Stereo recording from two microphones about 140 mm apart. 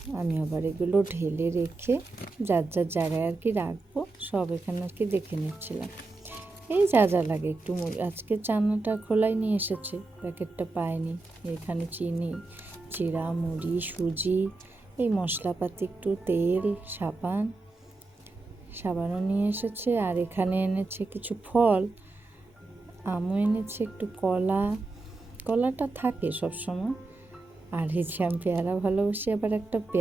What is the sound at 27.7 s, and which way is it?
A woman's voice, 15° right (ahead or behind).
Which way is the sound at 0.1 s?
15° right (ahead or behind).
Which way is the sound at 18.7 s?
15° right (ahead or behind).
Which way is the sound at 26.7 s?
Centre (ahead or behind).